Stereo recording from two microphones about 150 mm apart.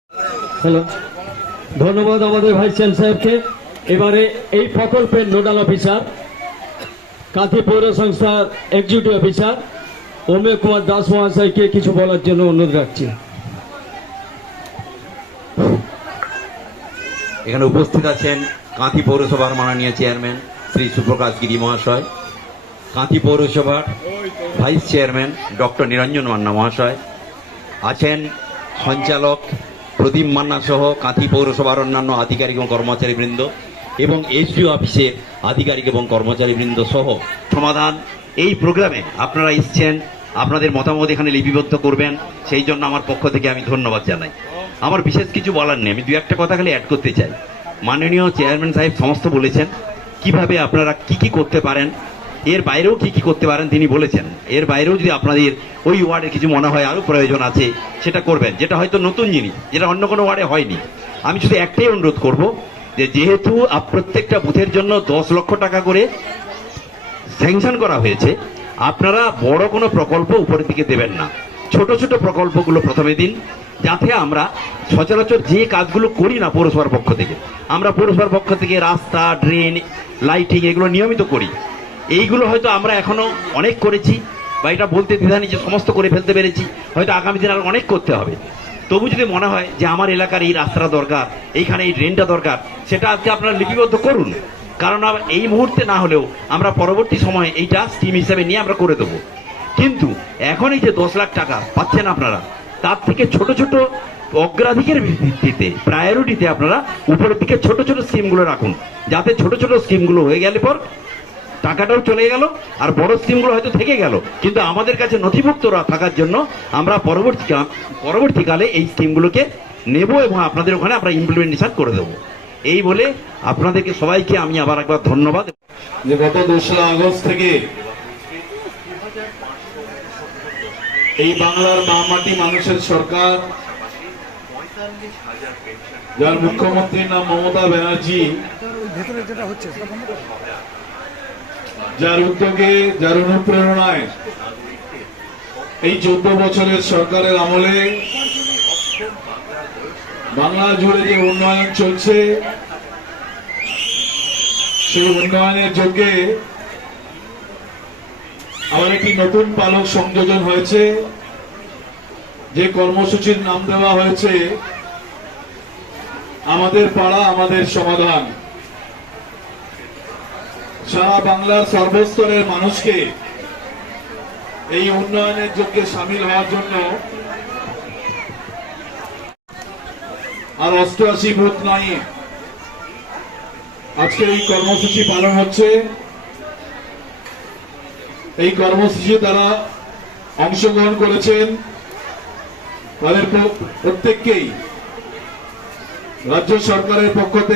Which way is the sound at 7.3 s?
40° right (ahead or behind).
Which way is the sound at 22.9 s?
25° right (ahead or behind).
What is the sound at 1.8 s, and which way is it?
A man's voice, 30° right (ahead or behind).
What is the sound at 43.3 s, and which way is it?
A man's voice, 60° left (ahead or behind).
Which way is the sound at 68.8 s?
50° left (ahead or behind).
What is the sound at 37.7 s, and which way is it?
A man's voice, 55° left (ahead or behind).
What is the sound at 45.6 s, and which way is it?
A man's voice, 55° left (ahead or behind).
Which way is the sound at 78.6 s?
55° left (ahead or behind).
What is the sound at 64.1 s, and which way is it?
A man's voice, 55° left (ahead or behind).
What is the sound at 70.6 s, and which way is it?
A man's voice, 55° left (ahead or behind).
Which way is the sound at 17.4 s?
20° right (ahead or behind).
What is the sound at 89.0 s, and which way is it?
A man's voice, 50° left (ahead or behind).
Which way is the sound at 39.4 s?
50° left (ahead or behind).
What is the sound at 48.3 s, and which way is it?
A man's voice, 55° left (ahead or behind).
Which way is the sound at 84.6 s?
50° left (ahead or behind).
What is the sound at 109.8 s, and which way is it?
A man's voice, 50° left (ahead or behind).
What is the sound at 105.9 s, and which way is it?
A man's voice, 50° left (ahead or behind).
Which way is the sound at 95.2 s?
55° left (ahead or behind).